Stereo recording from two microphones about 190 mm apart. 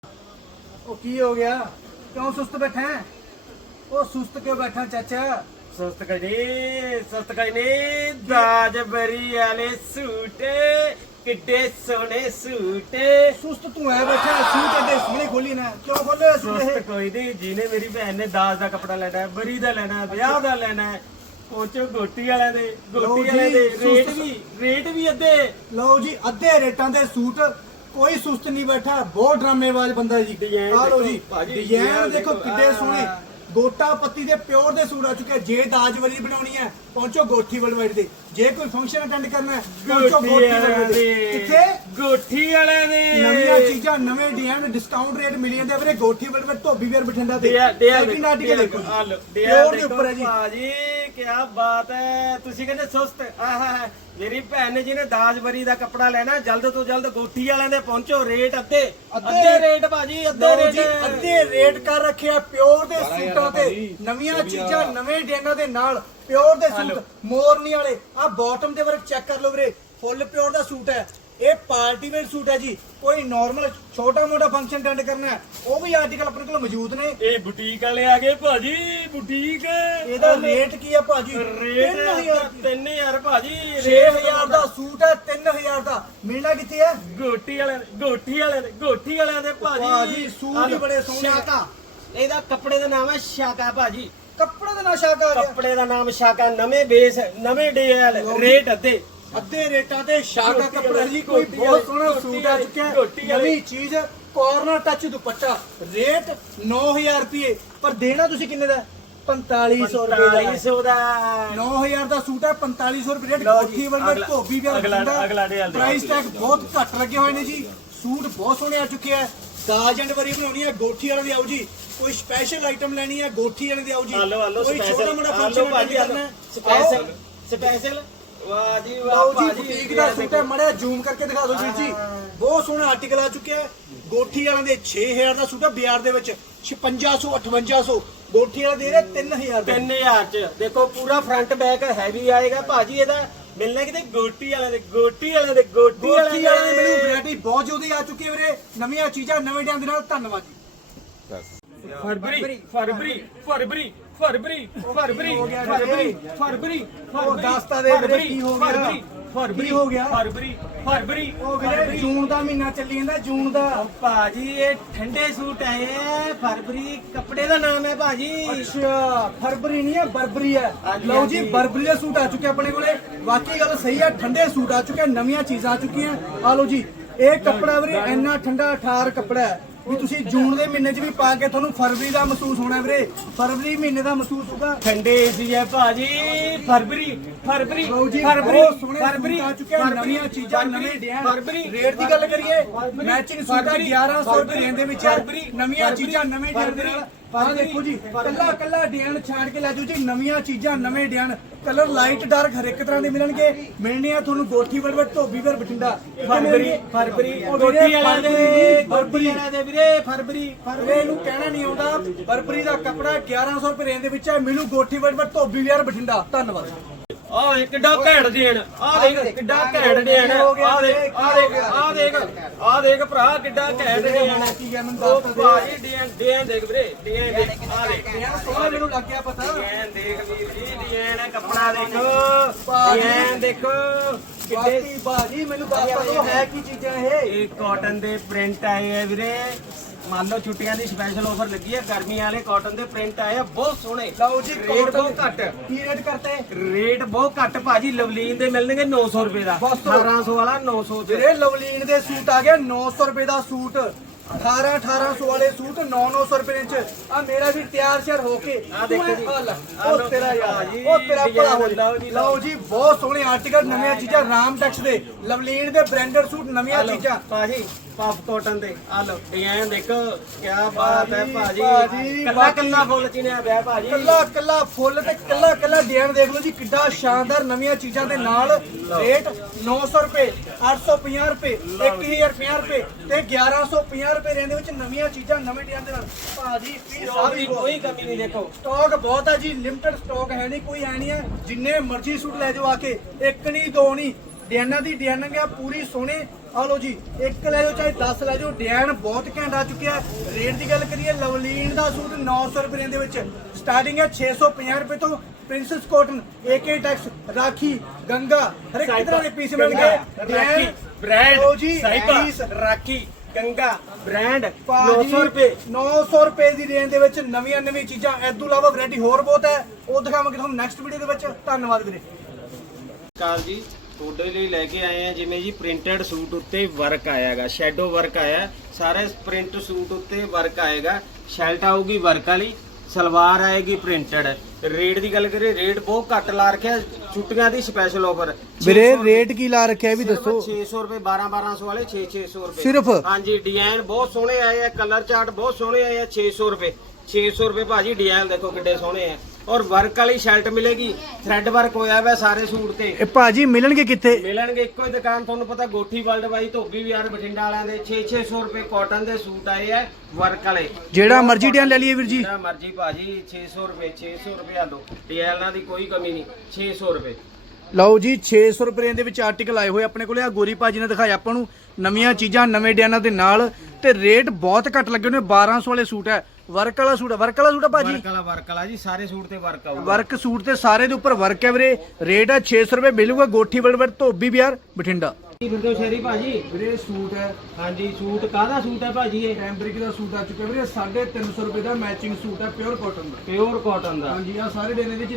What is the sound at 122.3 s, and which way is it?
A man's voice, 45° right (ahead or behind).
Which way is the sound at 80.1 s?
35° right (ahead or behind).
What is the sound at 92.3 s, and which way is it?
A man's voice, 30° right (ahead or behind).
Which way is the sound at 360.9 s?
15° right (ahead or behind).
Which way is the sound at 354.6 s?
30° right (ahead or behind).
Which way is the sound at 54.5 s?
45° right (ahead or behind).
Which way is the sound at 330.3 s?
30° right (ahead or behind).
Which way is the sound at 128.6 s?
30° right (ahead or behind).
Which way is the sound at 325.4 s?
35° right (ahead or behind).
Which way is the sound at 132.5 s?
35° right (ahead or behind).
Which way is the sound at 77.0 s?
25° right (ahead or behind).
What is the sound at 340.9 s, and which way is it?
Speech, 20° right (ahead or behind).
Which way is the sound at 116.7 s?
25° right (ahead or behind).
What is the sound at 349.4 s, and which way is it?
A man's voice, 25° right (ahead or behind).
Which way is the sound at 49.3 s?
45° right (ahead or behind).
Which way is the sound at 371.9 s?
10° right (ahead or behind).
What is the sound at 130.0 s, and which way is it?
Speech, 20° right (ahead or behind).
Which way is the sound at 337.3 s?
20° right (ahead or behind).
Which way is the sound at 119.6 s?
35° right (ahead or behind).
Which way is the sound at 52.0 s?
45° right (ahead or behind).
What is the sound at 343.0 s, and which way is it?
Speech, 25° right (ahead or behind).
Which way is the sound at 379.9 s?
10° right (ahead or behind).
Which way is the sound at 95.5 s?
30° right (ahead or behind).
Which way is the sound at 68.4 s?
35° right (ahead or behind).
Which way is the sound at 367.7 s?
5° right (ahead or behind).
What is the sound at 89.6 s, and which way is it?
A man's voice, 20° right (ahead or behind).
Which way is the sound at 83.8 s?
25° right (ahead or behind).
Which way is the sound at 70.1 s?
40° right (ahead or behind).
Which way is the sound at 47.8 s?
20° right (ahead or behind).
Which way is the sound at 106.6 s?
35° right (ahead or behind).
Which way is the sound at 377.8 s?
70° right (ahead or behind).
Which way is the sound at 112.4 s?
20° right (ahead or behind).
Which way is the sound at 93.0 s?
30° right (ahead or behind).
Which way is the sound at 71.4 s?
35° right (ahead or behind).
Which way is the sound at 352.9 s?
10° right (ahead or behind).